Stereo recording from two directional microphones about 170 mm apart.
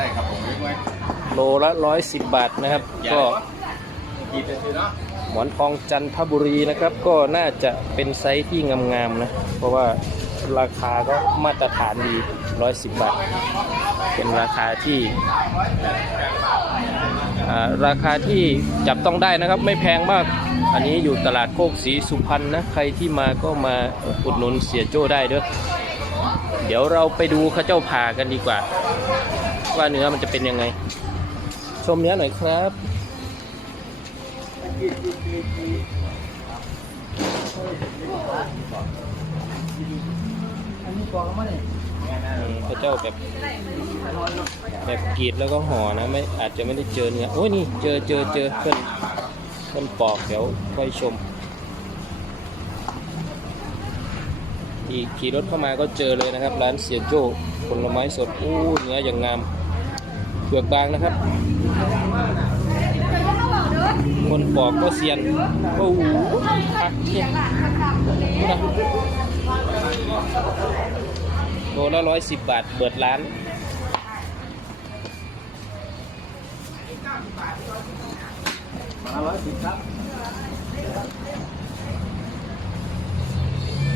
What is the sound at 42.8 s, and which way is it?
Speech, 35° right (ahead or behind).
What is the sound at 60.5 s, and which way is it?
Speech, 35° right (ahead or behind).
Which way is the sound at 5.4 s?
15° right (ahead or behind).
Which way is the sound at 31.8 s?
15° right (ahead or behind).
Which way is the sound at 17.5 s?
5° right (ahead or behind).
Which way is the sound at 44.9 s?
35° right (ahead or behind).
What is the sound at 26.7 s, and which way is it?
Speech, 10° right (ahead or behind).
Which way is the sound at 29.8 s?
10° right (ahead or behind).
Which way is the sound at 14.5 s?
15° right (ahead or behind).